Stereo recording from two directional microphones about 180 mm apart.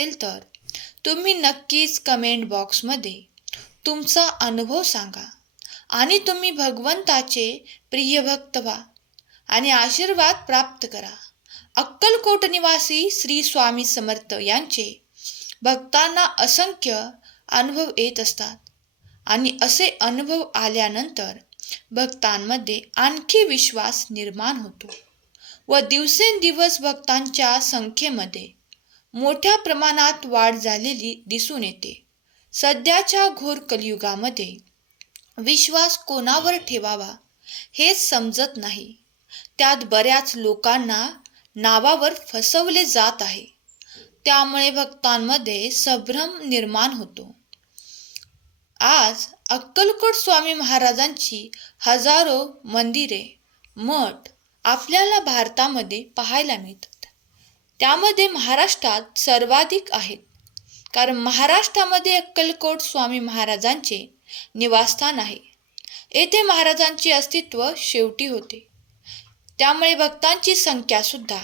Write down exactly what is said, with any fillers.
तर तुम्ही नक्कीच कमेंट बॉक्समध्ये तुमचा अनुभव सांगा आणि तुम्ही भगवंताचे प्रिय भक्त व्हा आणि आशीर्वाद प्राप्त करा. अक्कलकोट निवासी श्री स्वामी समर्थ यांचे भक्तांना असंख्य अनुभव येत असतात आणि असे अनुभव आल्यानंतर भक्तांमध्ये आणखी विश्वास निर्माण होतो व दिवसेंदिवस भक्तांच्या संख्येमध्ये मोठ्या प्रमाणात वाढ झालेली दिसून येते. सध्याच्या घोर कलियुगामध्ये विश्वास कोणावर ठेवावा हेच समजत नाही. त्यात बऱ्याच लोकांना नावावर फसवले जात आहे. त्यामुळे भक्तांमध्ये संभ्रम निर्माण होतो. आज अक्कलकोट स्वामी महाराजांची हजारो मंदिरे, मठ आपल्याला भारतामध्ये पाहायला मिळतात. त्यामध्ये महाराष्ट्रात सर्वाधिक आहेत, कारण महाराष्ट्रामध्ये अक्कलकोट स्वामी महाराजांचे निवासस्थान आहे. येथे महाराजांचे अस्तित्व शेवटी होते. त्यामुळे भक्तांची संख्या सुद्धा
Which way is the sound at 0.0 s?
35° right (ahead or behind).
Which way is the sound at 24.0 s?
35° right (ahead or behind).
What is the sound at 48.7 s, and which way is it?
Speech, 40° right (ahead or behind).